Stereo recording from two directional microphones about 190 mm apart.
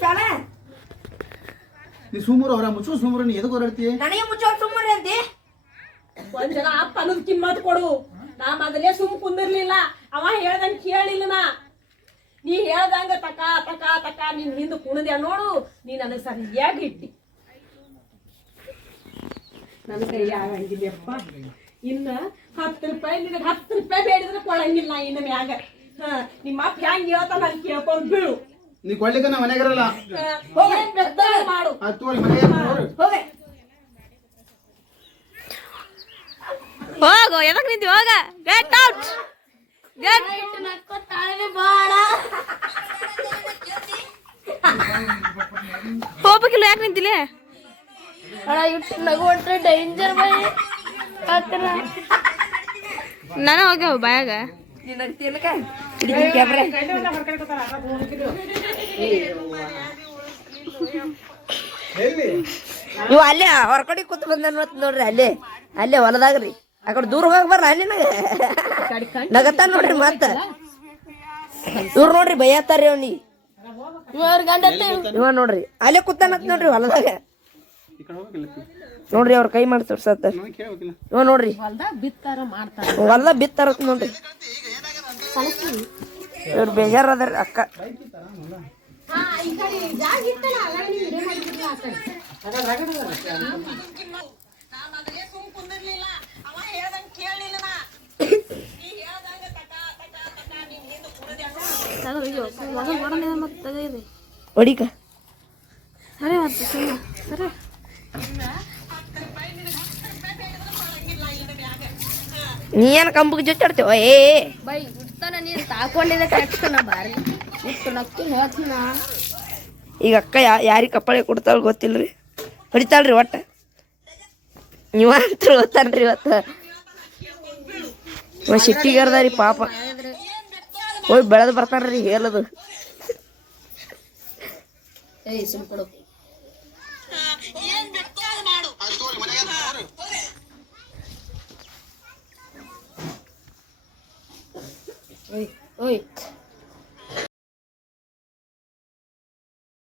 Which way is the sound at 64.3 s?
25° right (ahead or behind).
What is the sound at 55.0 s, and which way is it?
A woman's voice, 25° right (ahead or behind).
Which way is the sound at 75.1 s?
20° right (ahead or behind).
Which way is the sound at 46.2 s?
5° right (ahead or behind).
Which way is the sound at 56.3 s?
40° right (ahead or behind).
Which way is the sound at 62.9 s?
20° right (ahead or behind).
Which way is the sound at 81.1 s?
20° right (ahead or behind).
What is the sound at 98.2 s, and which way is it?
Cough, 45° right (ahead or behind).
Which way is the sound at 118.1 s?
35° right (ahead or behind).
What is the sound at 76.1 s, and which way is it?
A woman's voice, 15° right (ahead or behind).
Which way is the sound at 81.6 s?
20° left (ahead or behind).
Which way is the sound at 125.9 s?
15° right (ahead or behind).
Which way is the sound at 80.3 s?
Centre (ahead or behind).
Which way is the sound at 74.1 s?
25° left (ahead or behind).